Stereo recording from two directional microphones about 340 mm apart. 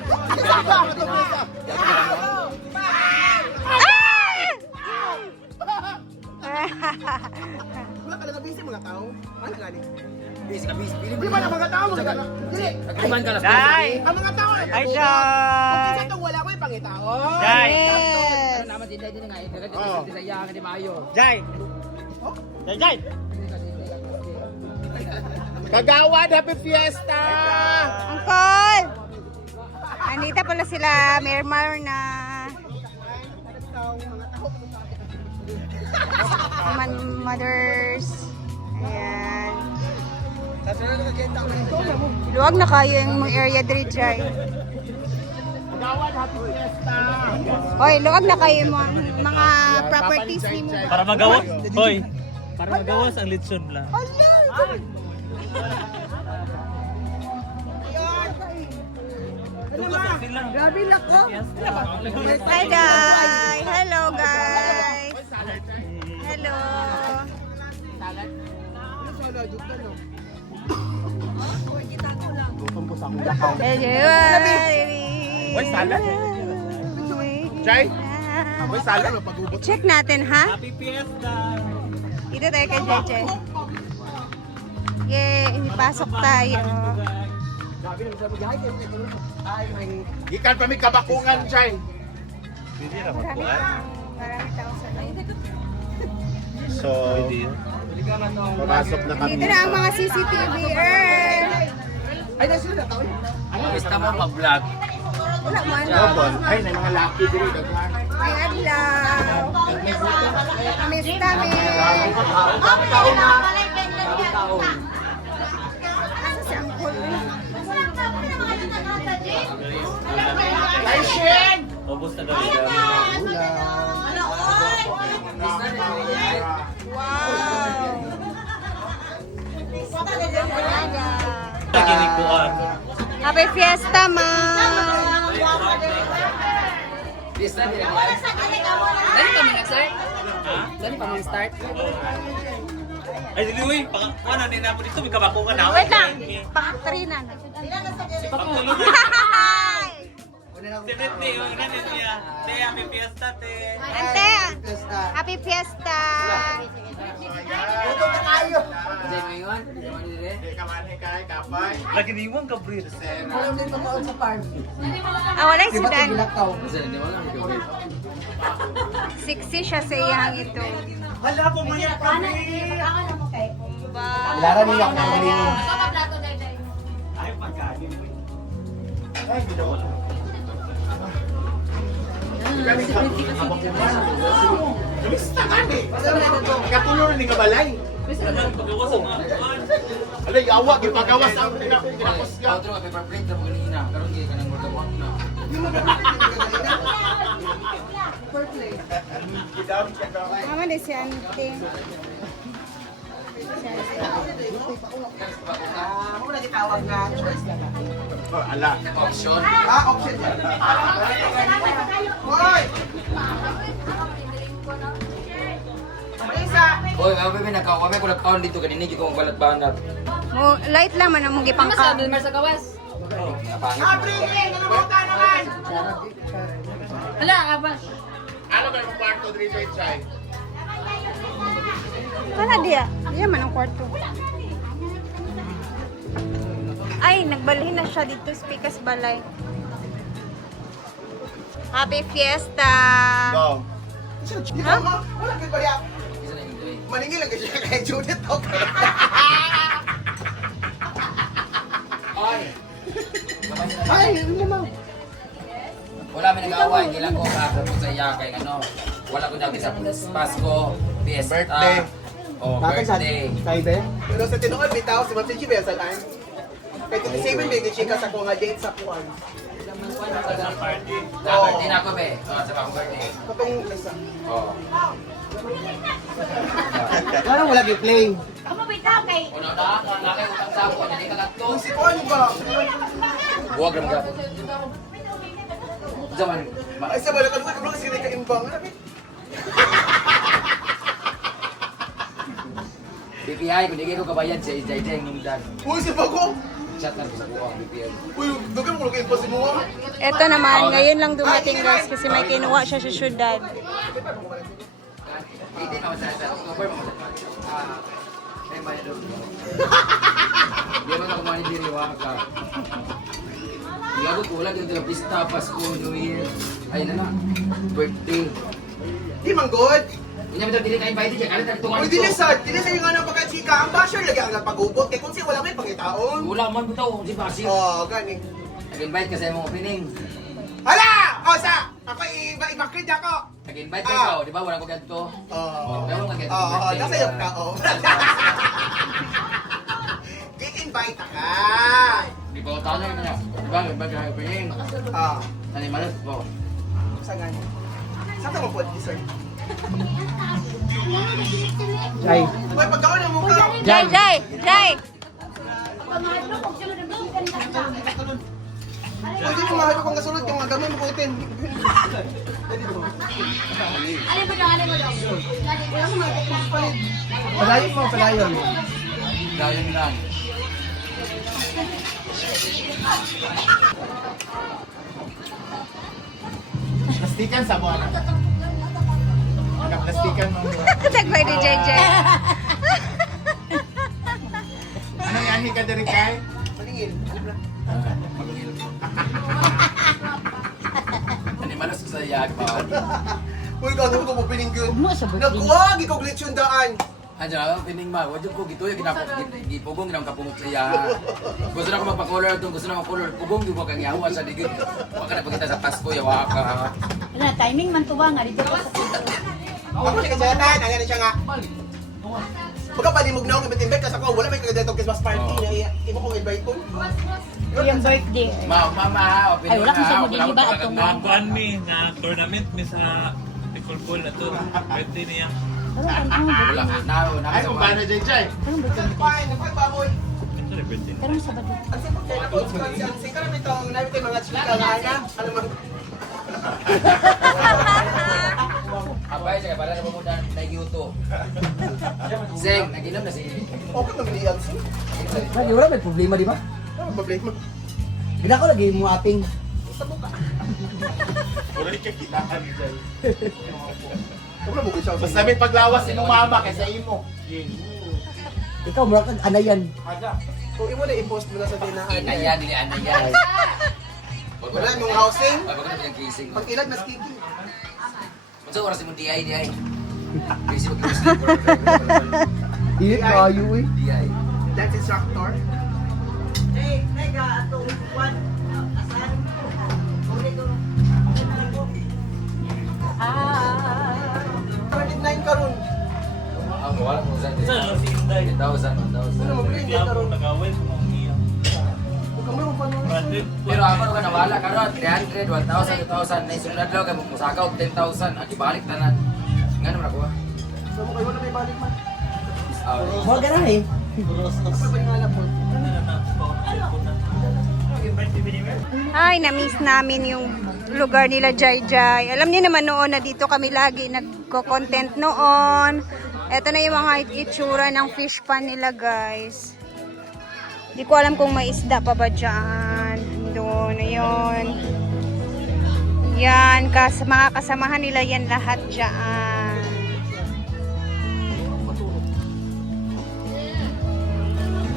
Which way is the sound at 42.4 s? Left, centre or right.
Centre.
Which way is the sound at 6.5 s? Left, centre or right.
Centre.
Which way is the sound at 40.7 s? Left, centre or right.
Right.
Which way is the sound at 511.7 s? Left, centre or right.
Centre.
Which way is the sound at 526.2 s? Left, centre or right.
Centre.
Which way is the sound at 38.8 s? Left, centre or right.
Centre.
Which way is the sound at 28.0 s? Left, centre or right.
Centre.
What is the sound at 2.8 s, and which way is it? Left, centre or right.
Music, left.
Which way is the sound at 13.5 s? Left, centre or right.
Centre.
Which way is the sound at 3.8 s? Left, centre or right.
Centre.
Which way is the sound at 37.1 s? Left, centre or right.
Centre.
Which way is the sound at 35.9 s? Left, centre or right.
Right.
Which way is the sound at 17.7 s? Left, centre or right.
Centre.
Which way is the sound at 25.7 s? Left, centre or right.
Left.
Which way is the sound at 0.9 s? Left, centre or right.
Centre.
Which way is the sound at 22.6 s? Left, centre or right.
Centre.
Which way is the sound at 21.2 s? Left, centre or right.
Left.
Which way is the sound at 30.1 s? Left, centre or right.
Centre.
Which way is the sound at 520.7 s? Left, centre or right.
Centre.